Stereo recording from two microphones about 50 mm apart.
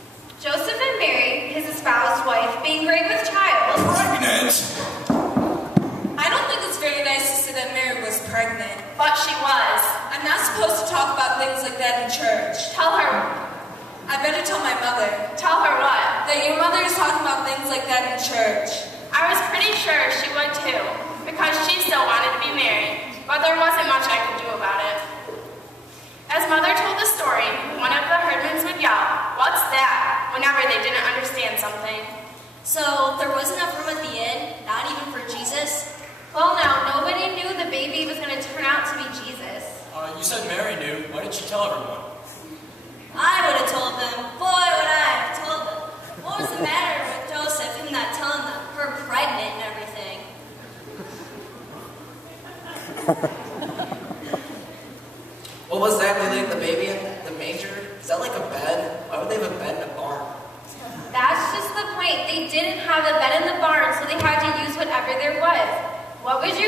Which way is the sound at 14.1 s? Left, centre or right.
Centre.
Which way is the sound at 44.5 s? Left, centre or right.
Centre.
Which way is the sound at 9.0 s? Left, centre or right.
Centre.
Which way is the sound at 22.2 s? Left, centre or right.
Centre.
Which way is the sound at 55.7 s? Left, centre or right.
Centre.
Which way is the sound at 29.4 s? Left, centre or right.
Centre.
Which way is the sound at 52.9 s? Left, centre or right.
Left.